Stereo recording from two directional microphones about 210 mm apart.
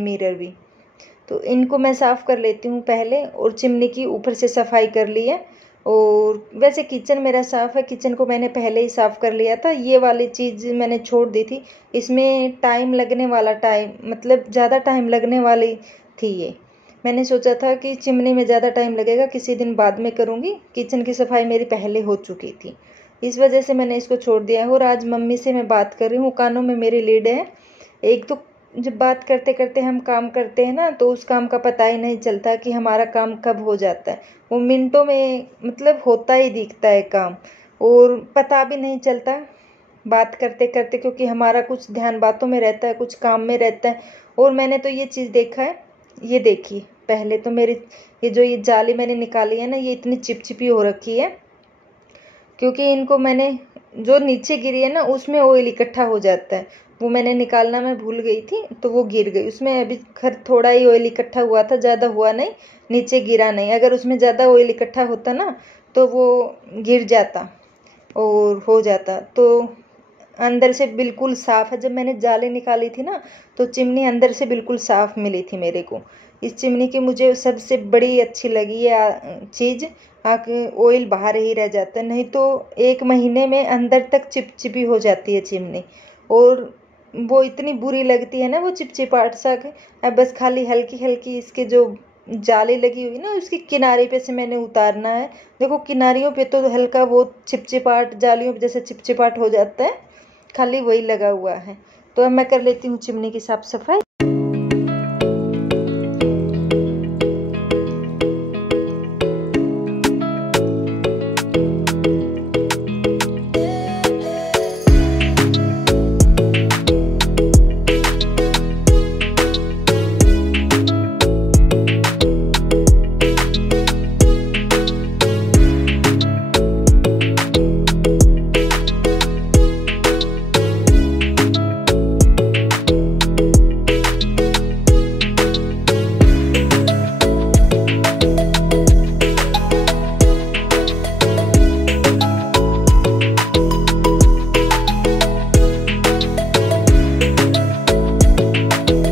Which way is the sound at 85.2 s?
20° right (ahead or behind).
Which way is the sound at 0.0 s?
20° right (ahead or behind).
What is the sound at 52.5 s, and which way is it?
A woman's voice, 15° right (ahead or behind).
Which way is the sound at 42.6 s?
20° right (ahead or behind).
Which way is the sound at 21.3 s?
15° right (ahead or behind).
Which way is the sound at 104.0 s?
Centre (ahead or behind).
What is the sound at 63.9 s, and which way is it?
A woman's voice, 15° right (ahead or behind).